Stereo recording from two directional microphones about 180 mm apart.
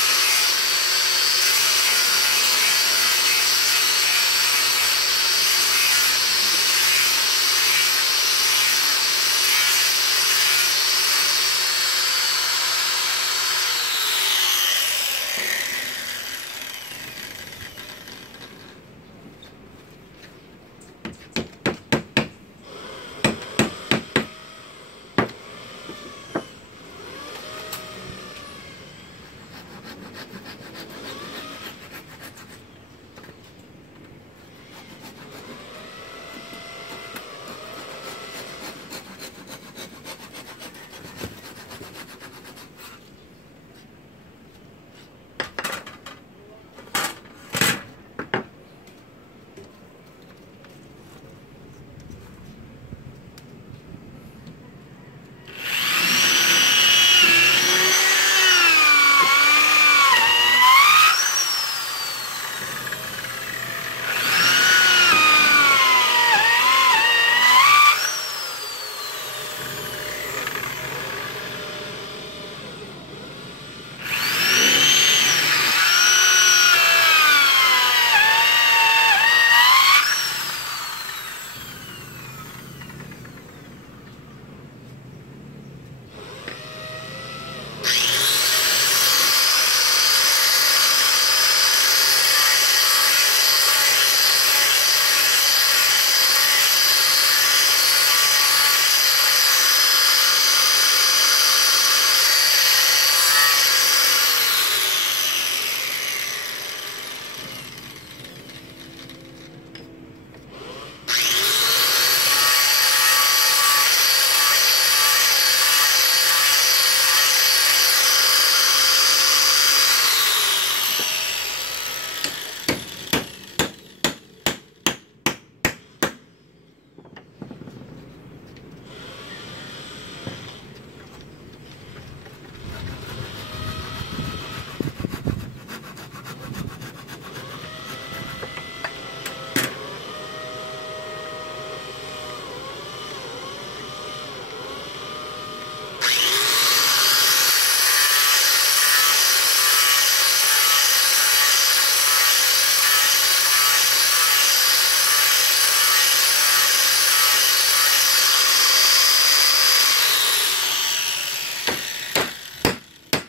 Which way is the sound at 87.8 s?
20° left (ahead or behind).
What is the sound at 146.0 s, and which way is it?
Tools, 15° left (ahead or behind).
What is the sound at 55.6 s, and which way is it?
Vacuum cleaner, 25° left (ahead or behind).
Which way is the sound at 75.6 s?
25° left (ahead or behind).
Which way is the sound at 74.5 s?
25° left (ahead or behind).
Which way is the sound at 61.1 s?
20° left (ahead or behind).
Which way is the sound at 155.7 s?
20° left (ahead or behind).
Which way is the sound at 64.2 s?
25° left (ahead or behind).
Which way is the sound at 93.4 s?
20° left (ahead or behind).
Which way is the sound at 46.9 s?
15° left (ahead or behind).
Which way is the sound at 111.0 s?
20° left (ahead or behind).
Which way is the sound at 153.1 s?
20° left (ahead or behind).